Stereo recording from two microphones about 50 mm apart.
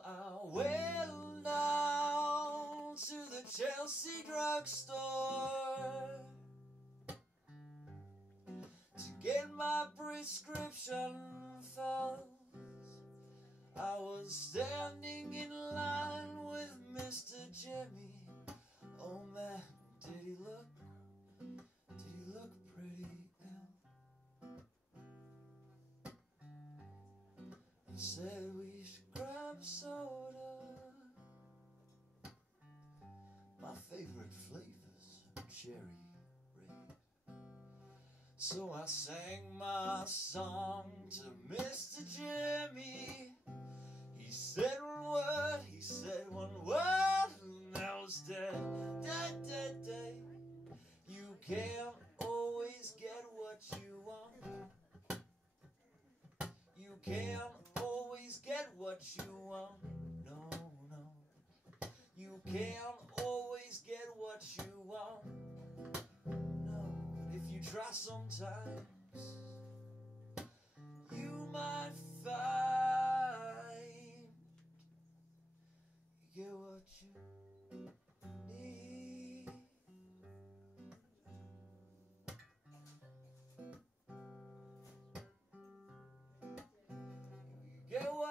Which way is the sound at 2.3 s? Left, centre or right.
Left.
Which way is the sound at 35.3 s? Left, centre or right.
Centre.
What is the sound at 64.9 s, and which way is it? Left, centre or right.
Music, centre.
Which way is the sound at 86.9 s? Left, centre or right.
Centre.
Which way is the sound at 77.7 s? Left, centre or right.
Centre.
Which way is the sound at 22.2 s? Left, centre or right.
Right.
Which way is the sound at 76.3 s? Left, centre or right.
Right.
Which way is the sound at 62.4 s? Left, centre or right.
Centre.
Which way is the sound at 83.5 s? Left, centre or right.
Right.